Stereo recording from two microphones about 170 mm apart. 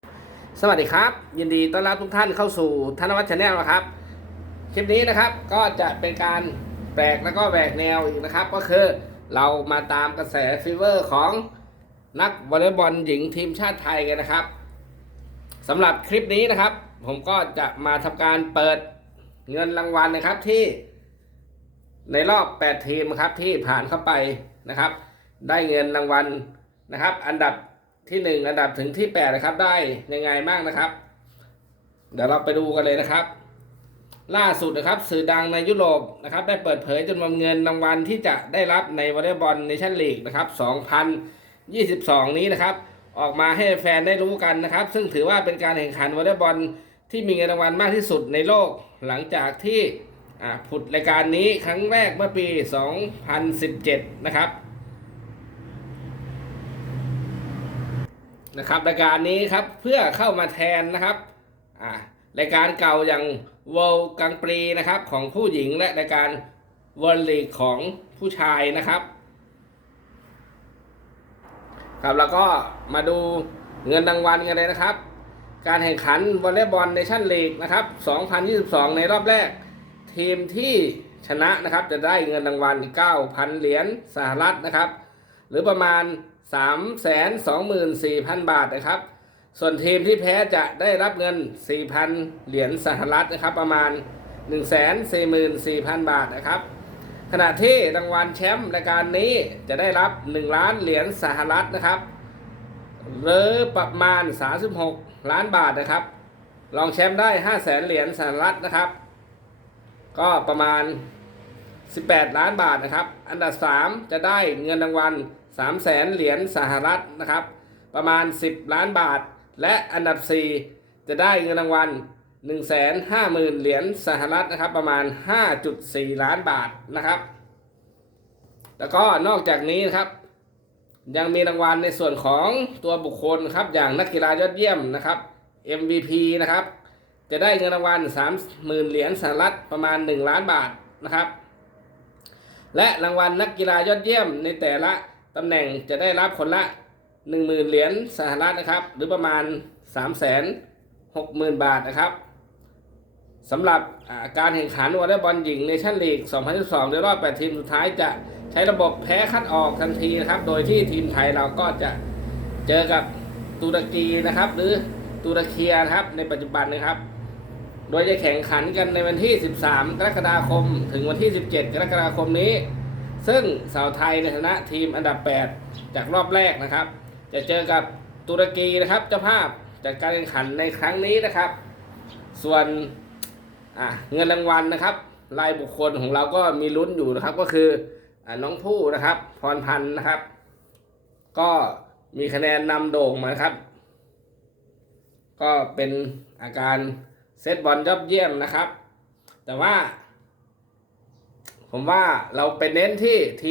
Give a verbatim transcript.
สวัสดีครับยินดีต้อนรับทุกท่านเข้าสู่ธนวัฒน์ Channel นะครับคลิปนี้นะครับก็จะเป็นการแปลกแล้วก็แหวกแนวอีกนะครับก็คือเรามาตามกระแสฟีเวอร์ของนักวอลเลย์บอลหญิงทีมชาติไทยกันนะครับสำหรับคลิปนี้นะครับผมก็จะมาทำการเปิดเงินรางวัลนะครับที่ในรอบแปดทีมครับที่ผ่านเข้าไปนะครับได้เงินรางวัลนะครับอันดับที่หนึ่งอันดับถึงที่แปดนะครับได้ยังไงบ้างนะครับเดี๋ยวเราไปดูกันเลยนะครับล่าสุดนะครับสื่อดังในยุโรปนะครับได้เปิดเผยจำนวนเงินรางวัลที่จะได้รับในวอลเลย์บอลเนชั่นลีกนะครับสองพันยี่สิบสองนี้นะครับออกมาให้แฟนได้รู้กันนะครับซึ่งถือว่าเป็นการแข่งขันวอลเลย์บอลที่มีเงินรางวัลมากที่สุดในโลกหลังจากที่ผุดรายการนี้ครั้งแรกเมื่อปีสองพันสิบเจ็ดนะครับนะครับรายการนี้ครับเพื่อเข้ามาแทนนะครับอ่ารายการเก่าอย่าง World Grand Prix นะครับของผู้หญิงและรายการ World League ของผู้ชายนะครับครับแล้วก็มาดูเงินรางวัลกันเลยนะครับการแข่งขันวอลเลย์บอลเนชั่นลีกนะครับสองพันยี่สิบสองในรอบแรกทีมที่ชนะนะครับจะได้เงินรางวัล เก้าพัน เหรียญสหรัฐนะครับหรือประมาณ สามแสนสองหมื่นสี่พัน บาทนะครับส่วนทีมที่แพ้จะได้รับเงิน สี่พัน เหรียญสหรัฐนะครับประมาณ หนึ่งแสนสี่หมื่นสี่พัน บาทนะครับขณะที่รางวัลแชมป์รายการนี้จะได้รับหนึ่งล้านเหรียญสหรัฐนะครับหรือประมาณสามสิบหกล้านบาทนะครับรองแชมป์ได้ ห้าแสน เหรียญสหรัฐนะครับก็ประมาณสิบแปดล้านบาทนะครับอันดับสามจะได้เงินรางวัล สามแสน เหรียญสหรัฐนะครับประมาณสิบล้านบาทและอันดับสี่จะได้เงินรางวัล หนึ่งแสนห้าหมื่น เหรียญสหรัฐนะครับประมาณ ห้าจุดสี่ ล้านบาทนะครับแล้วก็นอกจากนี้นะครับยังมีรางวัลในส่วนของตัวบุคคลครับอย่างนักกีฬายอดเยี่ยมนะครับ เอ็ม วี พี นะครับจะได้เงินรางวัล สามหมื่น เหรียญสหรัฐประมาณหนึ่งล้านบาทนะครับและรางวัลนักกีฬายอดเยี่ยมในแต่ละตำแหน่งจะได้รับคนละ หนึ่งหมื่น เหรียญสหรัฐนะครับหรือประมาณ สามแสนหกหมื่น บาทนะครับสำหรับการแข่งขันวอลเลย์บอลหญิงเนชั่นลีกสองพันยี่สิบสองในรอบแปดทีมสุดท้ายจะใช้ระบบแพ้คัดออกทันทีนะครับโดยที่ทีมไทยเราก็จะเจอกับตุรกีนะครับหรือตุรเคียนะครับในปัจจุบันนะครับโดยจะแข่งขันกันในวันที่สิบสามกรกฎาคมถึงวันที่สิบเจ็ดกรกฎาคมนี้ซึ่งสาวไทยในฐานะทีมอันดับแปดจากรอบแรกนะครับจะเจอกับตุรกีนะครับเจ้าภาพจากการแข่งขันในครั้งนี้นะครับส่วนเงินรางวัลนะครับรายบุคคลของเราก็มีลุ้นอยู่นะครับก็คือน้องผู้นะครับพรพันธ์นะครับก็มีคะแนนนำโด่งมาครับก็เป็นอาการเซตบอลยอดเยี่ยมนะครับแต่ว่าผมว่าเราไปเน้นที่ที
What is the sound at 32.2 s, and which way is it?
Speech, 25° left (ahead or behind).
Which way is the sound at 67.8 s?
40° left (ahead or behind).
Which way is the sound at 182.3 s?
30° left (ahead or behind).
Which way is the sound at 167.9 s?
25° left (ahead or behind).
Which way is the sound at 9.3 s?
30° left (ahead or behind).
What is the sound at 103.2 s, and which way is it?
Speech, 25° left (ahead or behind).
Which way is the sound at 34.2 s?
35° left (ahead or behind).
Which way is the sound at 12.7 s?
45° left (ahead or behind).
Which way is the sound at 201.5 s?
15° left (ahead or behind).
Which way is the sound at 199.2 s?
30° left (ahead or behind).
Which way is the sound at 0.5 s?
20° left (ahead or behind).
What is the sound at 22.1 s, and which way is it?
Speech, 20° left (ahead or behind).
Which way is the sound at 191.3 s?
20° left (ahead or behind).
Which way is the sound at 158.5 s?
25° left (ahead or behind).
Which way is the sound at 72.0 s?
20° left (ahead or behind).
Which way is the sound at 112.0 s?
25° left (ahead or behind).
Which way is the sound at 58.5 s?
30° left (ahead or behind).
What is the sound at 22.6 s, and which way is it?
A man's voice, 20° left (ahead or behind).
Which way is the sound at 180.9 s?
15° left (ahead or behind).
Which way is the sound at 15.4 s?
25° left (ahead or behind).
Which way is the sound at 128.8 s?
20° left (ahead or behind).